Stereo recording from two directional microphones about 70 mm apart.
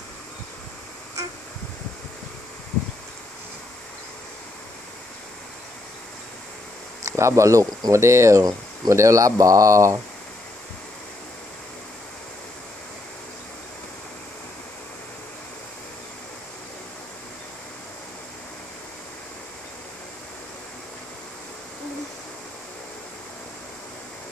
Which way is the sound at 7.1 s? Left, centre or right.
Right.